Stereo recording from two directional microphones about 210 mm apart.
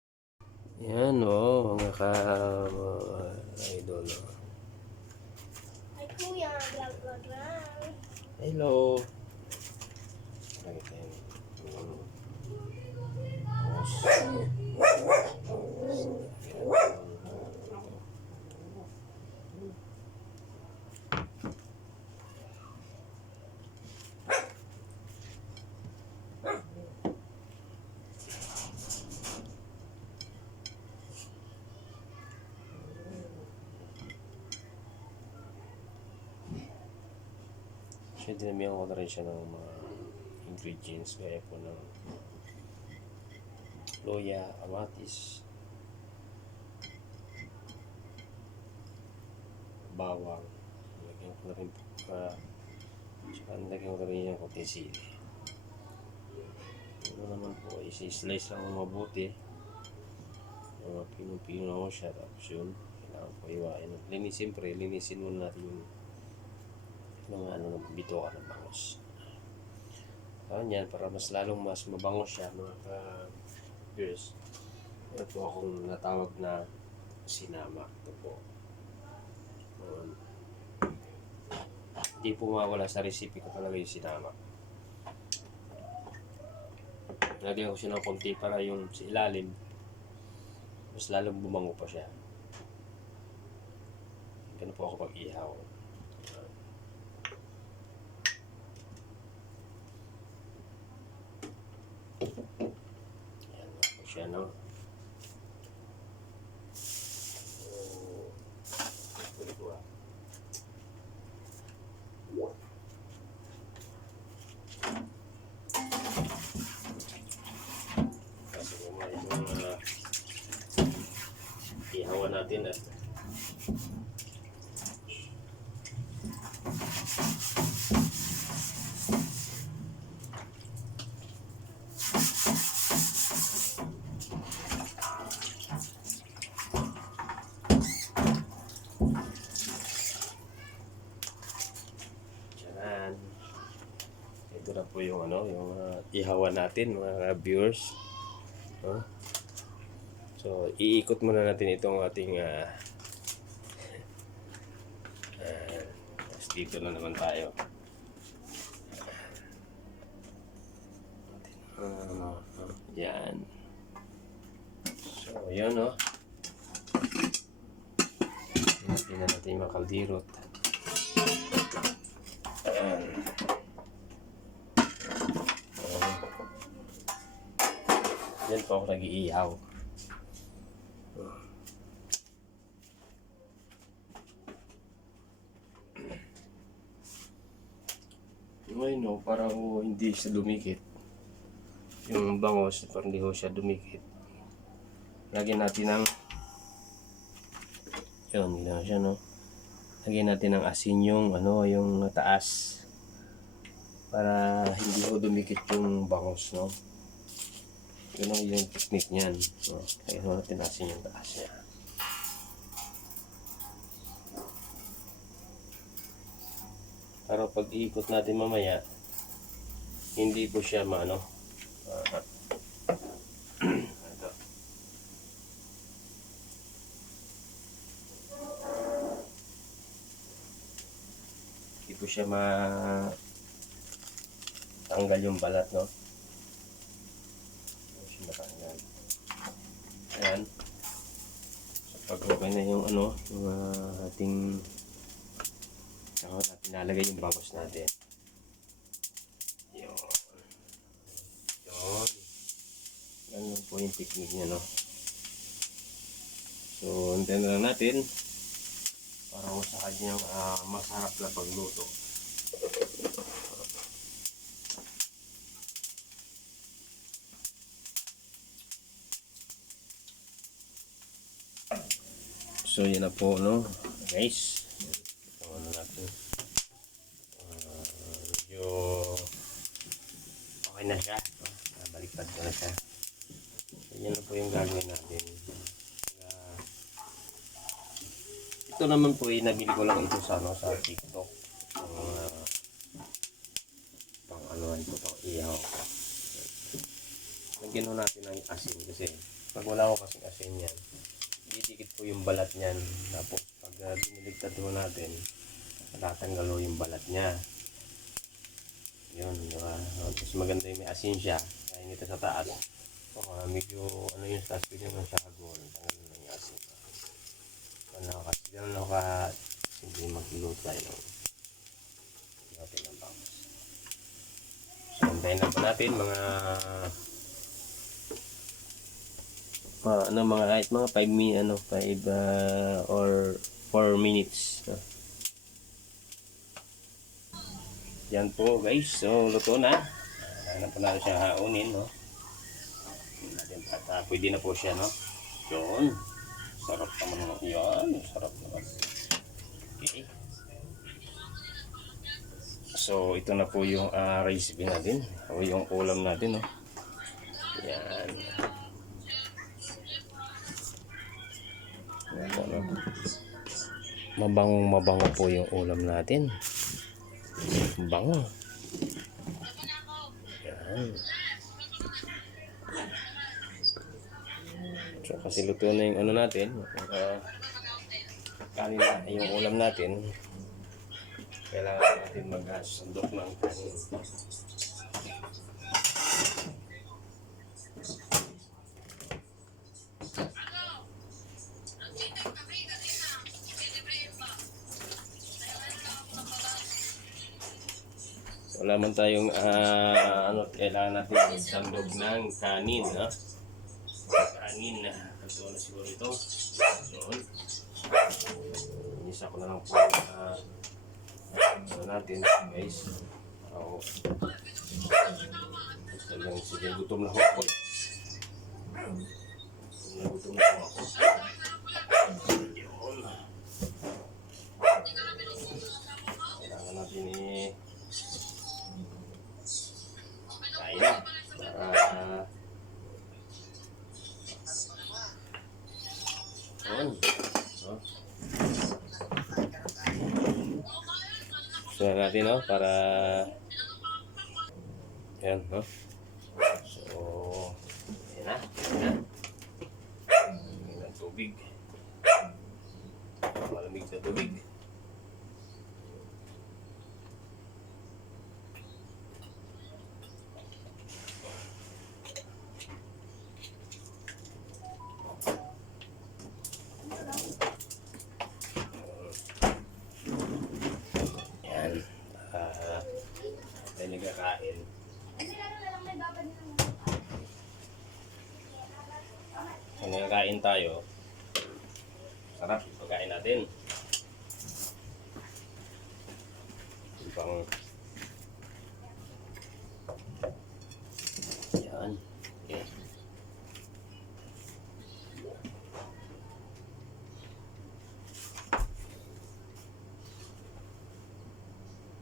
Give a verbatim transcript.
Yan o, oh, mga ka-idol. Uh, Ay kuya, vlog vlog lang. Hello. Lagi tayo. Siya dinamihan ko na rin siya ng mga ingredients gaya po ng loya, kamatis, bawang, lagyan ko na rin po ka saka lagyan ko na rin yung konting sili. Ito naman po, isi-slice lang mabuti mga pinong-pino ako siya, tapos yun kailangan po iwain. Linis, siyempre linisin muna natin yung ng ano ng bituka ng bangos. Ayan, para mas lalong mas mabango siya mga ka-viewers. Ito po akong natawag na sinama. Ito po. Um, hindi po mawala sa recipe ko talaga yung sinama. Lagyan ko siya ng konti para yung sa ilalim mas lalong bumango pa siya. Ganun po ako pag-ihaw. Ayan po siya, no? Oh, pwede ko ah. Kasi naman yung uh, ihawan natin at ito na po yung ano, yung uh, ihawan natin mga viewers. Huh? So, iikot muna natin itong ating uh, uh, dito na naman tayo. Uh, uh, yan. So, yan o. Oh. Natin na natin yung makaldirot. Ayan. Yan po ako nag-iihaw. Ngayon no, para ko hindi siya dumikit. Yung bangos, para hindi ko siya dumikit. Lagyan natin ng yun, hindi na siya no. Lagyan natin ng asin yung ano, yung taas. Para hindi ko dumikit yung bangos no. Ganun yung technique niyan. So, kaya natin asin yung taas niya. Para pag iikot natin mamaya, hindi po siya maano. Uh, ito. Hindi po siya matanggal yung balat, no? Ayan. Ayan. So, pag okay na yung ano, yung uh, ating ako natin nalagay yung bangos natin. Yun. Yun. Yan po yung technique niya, no? So, hintayin na lang natin para sa kanyang uh, masarap na pagluto. So yun na po, no guys, ito na natin, uh, medyo okay na siya, uh, baliktad ko na siya. So yun na po yung gagawin natin. uh, ito naman po ay nabili ko lang ito sa, ano, sa TikTok, uh, pang anuan po, pang ihaw. Lagyan ho natin ng asin kasi pag wala ko kasing asin yan, didikit po yung balat niyan. Tapos pag uh, biniligtad po natin, natatanggal po yung balat niya. Yun, diba? Tapos maganda yung may asin siya. Kaya nito sa taas. So, uh, medyo ano yung saspin yung sa agol. Tanggal na yung asin. Ano, kasi gano'n ako ka hindi mag-load tayo ng natin ng bangus. So, antayin na po natin mga Uh, ano mga kahit mga five minutes ano five uh, or four minutes. Uh. Yan po guys, so luto na. Uh, na po natin siya haunin, no. At uh, pwede na po siya, no. Yun, sarap naman. Yan, sarap naman. Okay, so ito na po yung uh, recipe natin o yung ulam natin, no. Yan. Mabangong mabango po yung ulam natin. Bango. Yan. So kasi luto na yung ano natin, uh, kanin na yung ulam natin. Kailangan natin mag-sundok ng kanin. Wala man tayong uh, ano, kailangan natin sandog ng kanin, ha? Kanin na. Ito na siguro ito. So, isa ko na lang po uh, ano natin, guys. Oo. Talagang sige, gutom na ako. Gutom na ako. Yun. Kailangan natin eh ayan, para on. Oh. So natin, no, para yan, no. So ayan na, ayan na ng tubig, malamig na tubig. Nagkakain. Kung nagkakain tayo, sarap pagkain natin. Ibang yan. Okay.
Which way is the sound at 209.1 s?
35° left (ahead or behind).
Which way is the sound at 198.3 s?
25° left (ahead or behind).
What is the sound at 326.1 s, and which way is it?
Music, 15° left (ahead or behind).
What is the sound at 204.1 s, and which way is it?
Speech, 25° left (ahead or behind).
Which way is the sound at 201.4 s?
25° left (ahead or behind).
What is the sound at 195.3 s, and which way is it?
Speech, 20° left (ahead or behind).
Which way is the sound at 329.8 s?
10° left (ahead or behind).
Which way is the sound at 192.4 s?
10° right (ahead or behind).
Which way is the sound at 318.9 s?
5° left (ahead or behind).